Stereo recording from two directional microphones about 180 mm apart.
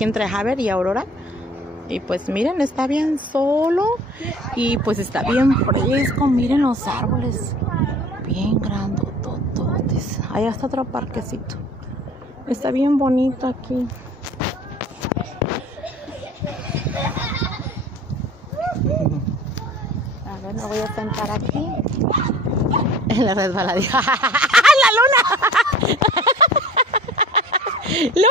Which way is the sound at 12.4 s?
20° right (ahead or behind).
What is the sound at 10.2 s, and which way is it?
A woman's voice, 5° right (ahead or behind).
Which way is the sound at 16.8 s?
10° right (ahead or behind).